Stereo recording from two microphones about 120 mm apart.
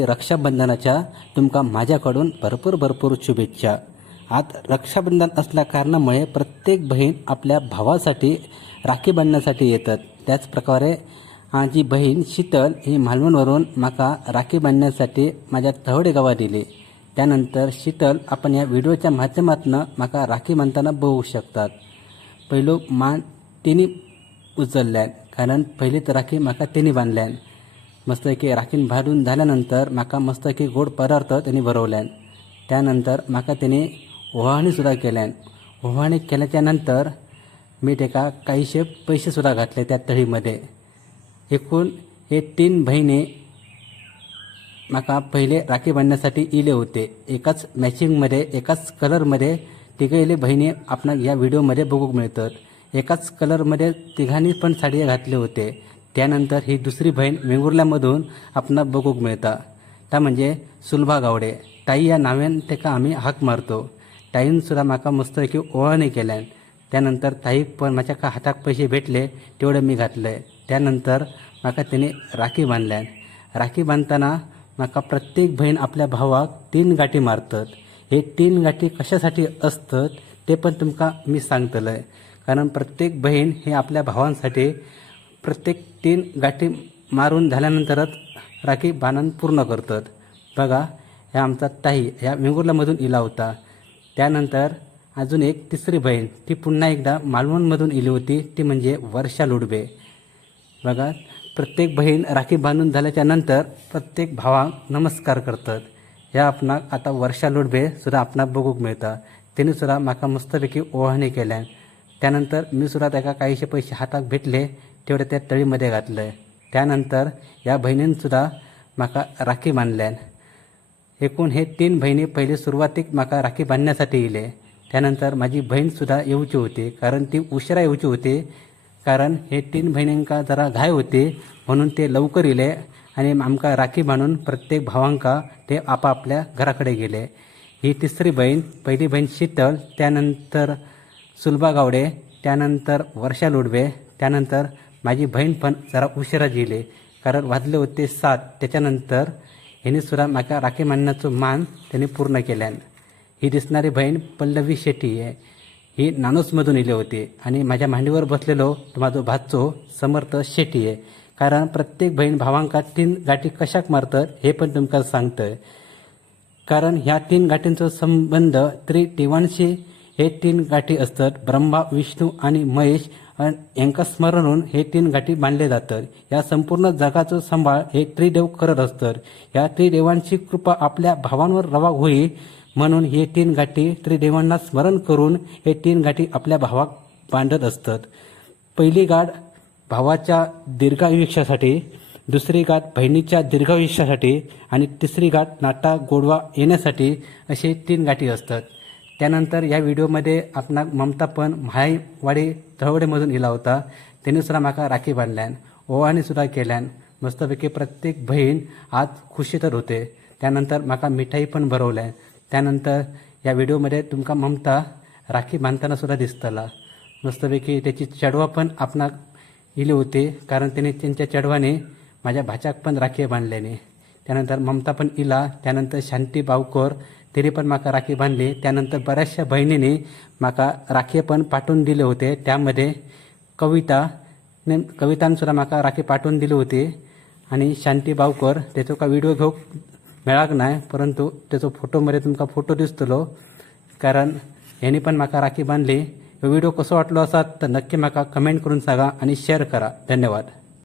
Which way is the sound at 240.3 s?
35° left (ahead or behind).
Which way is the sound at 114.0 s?
30° left (ahead or behind).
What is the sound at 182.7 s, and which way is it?
A man's voice, 35° left (ahead or behind).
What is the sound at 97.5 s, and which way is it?
A man's voice, 20° left (ahead or behind).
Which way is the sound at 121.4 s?
25° left (ahead or behind).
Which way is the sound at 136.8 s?
25° left (ahead or behind).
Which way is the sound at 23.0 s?
45° left (ahead or behind).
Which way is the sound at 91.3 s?
30° left (ahead or behind).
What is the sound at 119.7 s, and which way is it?
A man's voice, 20° left (ahead or behind).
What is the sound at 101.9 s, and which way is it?
A man's voice, 25° left (ahead or behind).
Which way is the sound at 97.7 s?
35° left (ahead or behind).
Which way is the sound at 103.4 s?
30° left (ahead or behind).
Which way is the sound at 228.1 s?
35° left (ahead or behind).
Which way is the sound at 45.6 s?
40° left (ahead or behind).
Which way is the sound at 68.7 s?
30° left (ahead or behind).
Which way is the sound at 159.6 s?
30° left (ahead or behind).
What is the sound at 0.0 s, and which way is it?
A man's voice, 50° left (ahead or behind).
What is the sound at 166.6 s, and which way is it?
A man's voice, 45° left (ahead or behind).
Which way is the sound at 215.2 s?
35° left (ahead or behind).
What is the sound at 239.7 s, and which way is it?
Speech, 15° left (ahead or behind).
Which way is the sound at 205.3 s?
35° left (ahead or behind).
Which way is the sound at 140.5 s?
30° left (ahead or behind).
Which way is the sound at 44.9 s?
40° left (ahead or behind).